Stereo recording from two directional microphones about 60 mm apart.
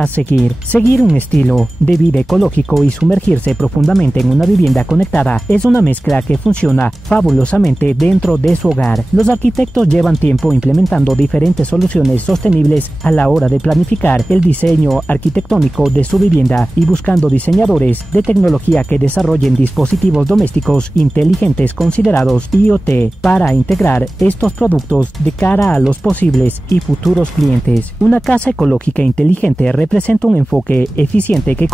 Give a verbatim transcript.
a seguir. Seguir un estilo de vida ecológico y sumergirse profundamente en una vivienda conectada es una mezcla que funciona fabulosamente dentro de su hogar. Los arquitectos llevan tiempo implementando diferentes soluciones sostenibles a la hora de planificar el diseño arquitectónico de su vivienda y buscando diseñadores de tecnología que desarrollen dispositivos domésticos inteligentes considerados I O T para integrar estos productos de cara a los posibles y futuros clientes. Una casa ecológica inteligente representa un enfoque eficiente que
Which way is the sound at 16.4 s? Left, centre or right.
Centre.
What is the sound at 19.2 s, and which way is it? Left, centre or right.
Speech, centre.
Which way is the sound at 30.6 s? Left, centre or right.
Left.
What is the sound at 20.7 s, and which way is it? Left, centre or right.
Speech, centre.